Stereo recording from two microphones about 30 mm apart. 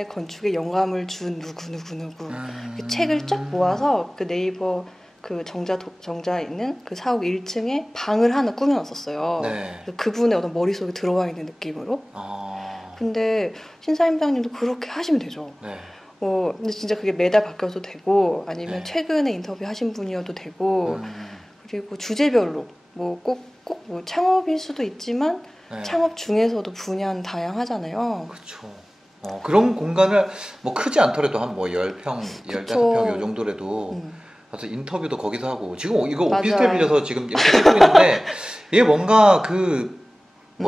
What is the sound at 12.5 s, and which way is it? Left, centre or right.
A woman's voice, centre.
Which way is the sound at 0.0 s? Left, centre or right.
Centre.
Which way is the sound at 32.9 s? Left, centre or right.
Right.